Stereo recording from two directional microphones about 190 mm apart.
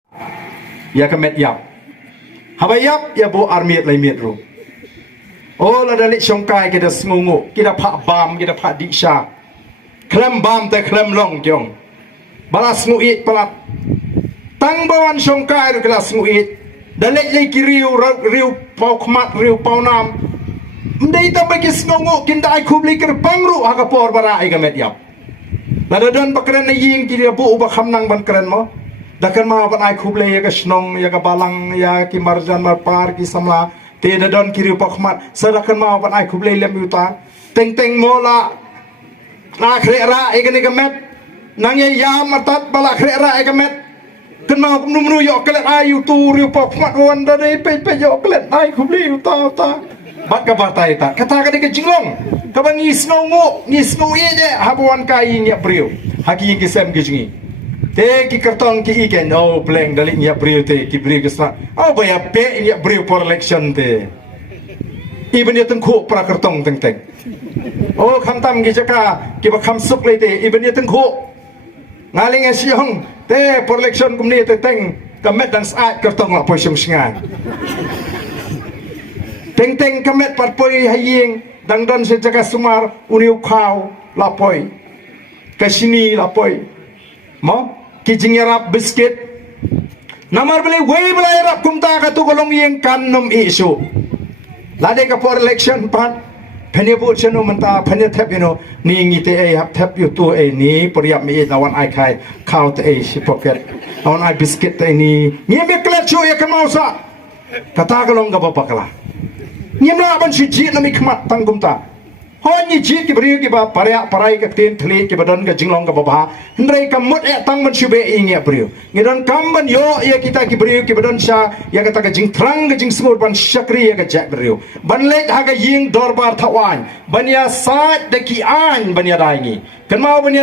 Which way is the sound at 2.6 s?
10° right (ahead or behind).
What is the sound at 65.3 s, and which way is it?
Speech, 15° right (ahead or behind).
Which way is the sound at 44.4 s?
15° right (ahead or behind).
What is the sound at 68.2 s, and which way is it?
Speech, 15° right (ahead or behind).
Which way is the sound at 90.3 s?
15° right (ahead or behind).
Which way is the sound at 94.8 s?
15° right (ahead or behind).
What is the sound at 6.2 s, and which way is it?
A man's voice, 15° right (ahead or behind).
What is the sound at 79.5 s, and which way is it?
Speech, 15° right (ahead or behind).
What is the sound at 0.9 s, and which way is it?
A man's voice, 10° right (ahead or behind).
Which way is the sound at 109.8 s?
15° right (ahead or behind).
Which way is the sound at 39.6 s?
15° right (ahead or behind).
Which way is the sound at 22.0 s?
15° right (ahead or behind).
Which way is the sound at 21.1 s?
15° right (ahead or behind).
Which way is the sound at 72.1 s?
15° right (ahead or behind).